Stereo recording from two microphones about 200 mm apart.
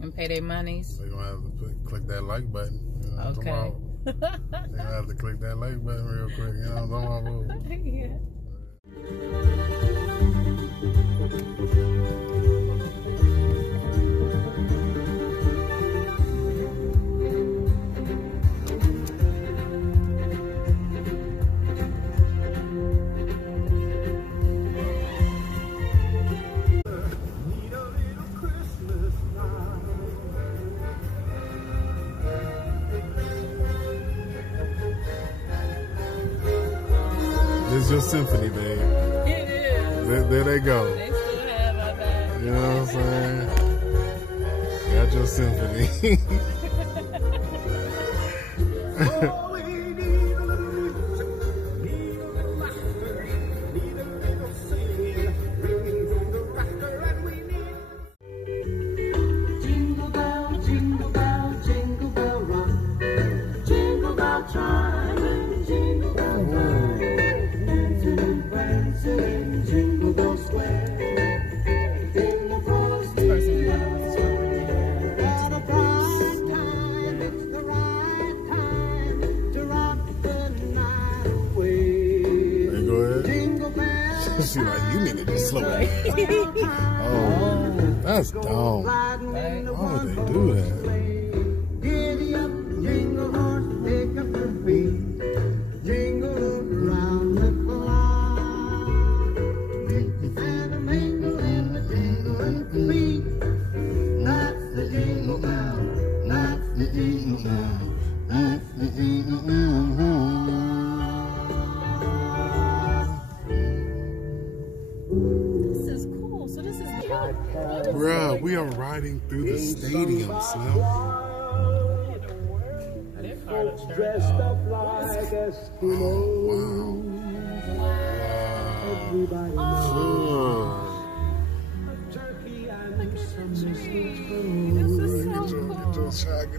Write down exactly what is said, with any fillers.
and pay their monies. They're going to have to put, click that like button. You know, okay. They're going to have to click that like button real quick. You know what I'm talking about? Yeah. It's your symphony, babe. It is. There, there they go. They still have my back. You know what I'm saying? Got your symphony. Jingle bell, jingle bell, jingle bell rock. Jingle bell chime, jingle bell rock. Jingle Bell Square. In the frosty weather, what a bright time! It's the right time to rock the night away. Hey, go ahead. Jingle bells. She's like, you need to just slow it down. Oh, that's dumb. Why would they do that? Giddy up, jingle horse, pick up your feet. Jingle around the clock. That's the jingle bell. That's the jingle bell. That's the jingle bell. This is cool. So this is cute. Bruh, we are riding through the stadium, Slim. Dressed up like Eskimos. Everybody knows. This is so cool.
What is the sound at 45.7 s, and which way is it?
Speech, centre (ahead or behind).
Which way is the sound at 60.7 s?
55° left (ahead or behind).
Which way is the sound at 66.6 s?
40° left (ahead or behind).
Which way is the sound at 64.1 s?
Centre (ahead or behind).